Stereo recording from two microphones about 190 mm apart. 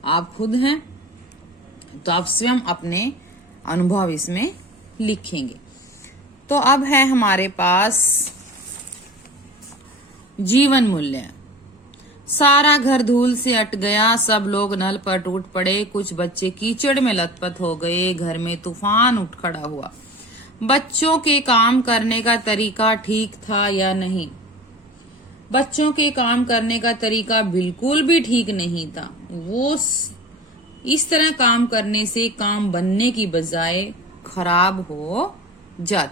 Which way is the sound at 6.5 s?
10° left (ahead or behind).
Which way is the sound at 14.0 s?
30° left (ahead or behind).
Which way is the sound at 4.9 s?
25° left (ahead or behind).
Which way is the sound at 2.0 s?
30° left (ahead or behind).